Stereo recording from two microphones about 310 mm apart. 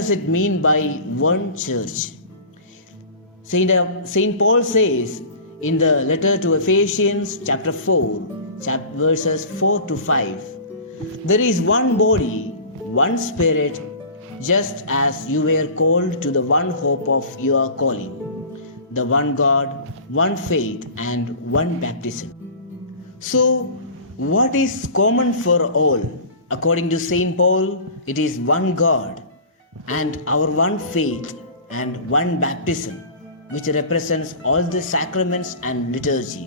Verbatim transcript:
does it mean by one church? Saint Paul says in the letter to Ephesians chapter four, verses four to five, there is one body, one Spirit, just as you were called to the one hope of your calling, the one God, one faith, and one baptism. So, what is common for all? According to Saint Paul, it is one God and our one faith and one baptism, which represents all the sacraments and liturgy.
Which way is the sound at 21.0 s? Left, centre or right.
Left.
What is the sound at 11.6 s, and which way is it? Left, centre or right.
Speech, left.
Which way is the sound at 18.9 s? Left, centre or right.
Left.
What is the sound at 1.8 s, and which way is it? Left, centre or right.
Speech, left.